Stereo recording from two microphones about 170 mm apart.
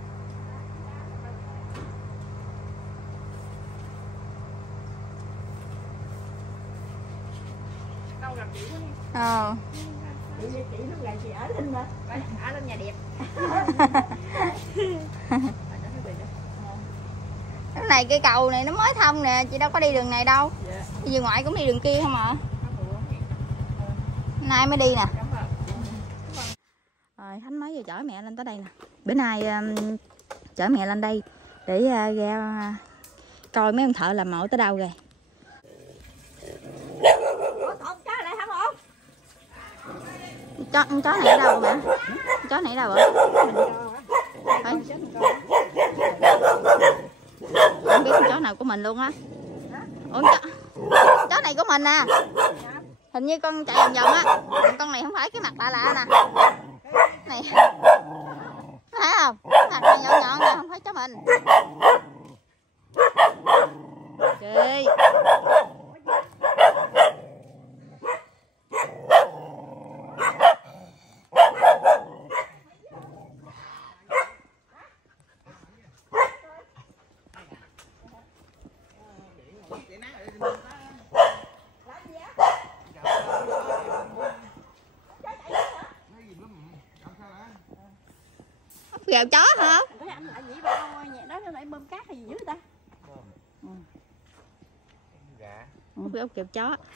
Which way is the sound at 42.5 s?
20° right (ahead or behind).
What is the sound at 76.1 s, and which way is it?
Dog, 20° right (ahead or behind).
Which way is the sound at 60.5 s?
20° right (ahead or behind).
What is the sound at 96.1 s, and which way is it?
Speech, 35° right (ahead or behind).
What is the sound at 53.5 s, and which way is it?
Speech, 20° right (ahead or behind).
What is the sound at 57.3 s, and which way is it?
Dog, 20° right (ahead or behind).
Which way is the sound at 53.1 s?
5° right (ahead or behind).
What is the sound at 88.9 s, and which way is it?
Speech, 45° right (ahead or behind).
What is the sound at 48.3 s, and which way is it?
Speech, 30° right (ahead or behind).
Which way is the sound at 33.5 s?
30° right (ahead or behind).